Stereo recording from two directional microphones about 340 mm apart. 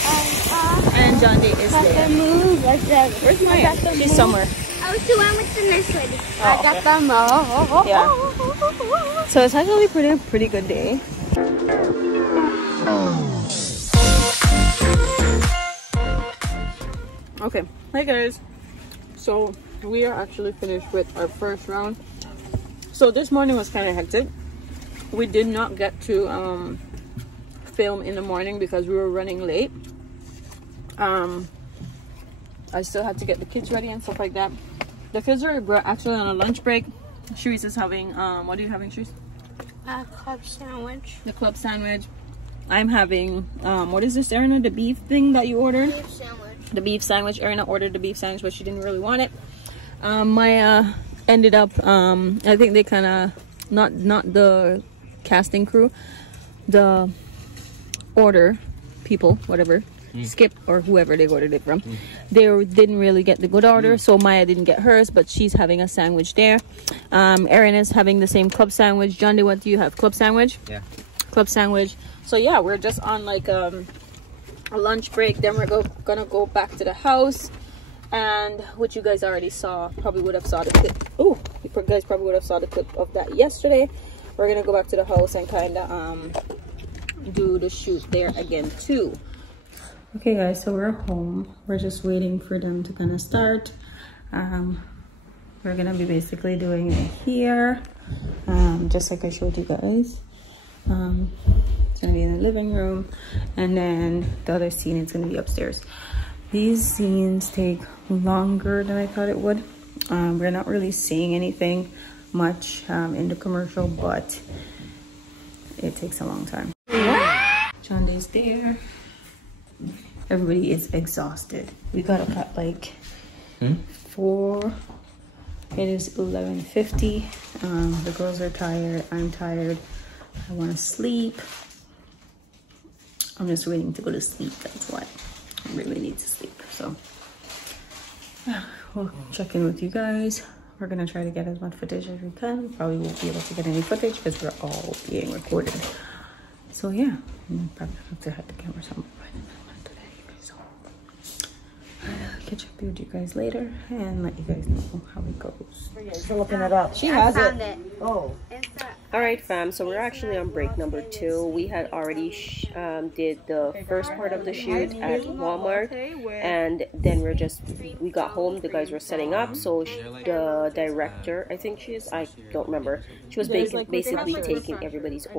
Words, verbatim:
And John Day is there. Where's Maya? She's somewhere. I was the one with the nice lady. Oh, I got them all. Yeah. So it's actually pretty pretty good day. Okay, hey guys. So we are actually finished with our first round. So this morning was kind of hectic. We did not get to um, film in the morning because we were running late. Um, I still had to get the kids ready and stuff like that. The kids are actually on a lunch break. Sharice is having, um, what are you having, Sharice? A club sandwich. The club sandwich. I'm having, um, what is this, Erina? The beef thing that you ordered? Beef sandwich. The beef sandwich. Erina ordered the beef sandwich, but she didn't really want it. Um, Maya ended up, um, I think they kind of, not, not the casting crew, the order people, whatever. Mm. Skip or whoever they ordered it from, mm. they didn't really get the good order, mm. so Maya didn't get hers, but she's having a sandwich there. um Erin is having the same club sandwich. John Day, what do you have? Club sandwich? Yeah, club sandwich. So yeah, we're just on like um a lunch break, then we're go gonna go back to the house, and what you guys already saw, probably would have saw the clip. Oh, you guys probably would have saw the clip of that yesterday. We're gonna go back to the house and kind of um do the shoot there again too. Okay guys, so we're home. We're just waiting for them to kind of start. Um, we're gonna be basically doing it here, um, just like I showed you guys. Um, it's gonna be in the living room, and then the other scene is gonna be upstairs. These scenes take longer than I thought it would. Um, we're not really seeing anything much um, in the commercial, but it takes a long time. John Day's there. Everybody is exhausted. We got up at like hmm? four. It is eleven fifty. Um, the girls are tired. I'm tired. I want to sleep. I'm just waiting to go to sleep. That's why I really need to sleep. So yeah, we'll check in with you guys. We're gonna try to get as much footage as we can. Probably won't be able to get any footage because we're all being recorded. So yeah, I'm probably have to hide the camera somewhere. I'll catch up with you guys later and let you guys know how it goes. You're looking it up. She has it. it. Oh. All right, fam. So we're actually on break number two. We had already sh um, did the first part of the shoot at Walmart, and then we're just we got home. The guys were setting up. So she, the director, I think she is. I don't remember. She was basically basically taking everybody's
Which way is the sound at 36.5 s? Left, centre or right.
Right.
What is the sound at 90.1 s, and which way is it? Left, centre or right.
A woman's voice, centre.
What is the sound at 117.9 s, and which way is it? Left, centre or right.
A woman's voice, left.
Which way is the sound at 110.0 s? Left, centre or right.
Centre.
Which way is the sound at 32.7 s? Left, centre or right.
Centre.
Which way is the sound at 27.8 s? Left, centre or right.
Centre.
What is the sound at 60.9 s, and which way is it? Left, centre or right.
Speech, right.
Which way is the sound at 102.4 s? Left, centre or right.
Centre.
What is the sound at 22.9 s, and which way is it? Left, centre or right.
Speech, centre.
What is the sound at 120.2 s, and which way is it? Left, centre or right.
Speech, centre.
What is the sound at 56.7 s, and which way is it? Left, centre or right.
Speech, right.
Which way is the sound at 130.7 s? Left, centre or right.
Centre.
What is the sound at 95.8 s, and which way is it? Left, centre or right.
A woman's voice, centre.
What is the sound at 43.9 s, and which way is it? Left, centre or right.
Speech, centre.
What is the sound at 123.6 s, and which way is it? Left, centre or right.
Speech, right.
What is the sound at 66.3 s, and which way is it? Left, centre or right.
Speech, right.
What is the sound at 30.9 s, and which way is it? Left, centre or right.
Speech, centre.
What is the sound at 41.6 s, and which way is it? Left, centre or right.
Speech, right.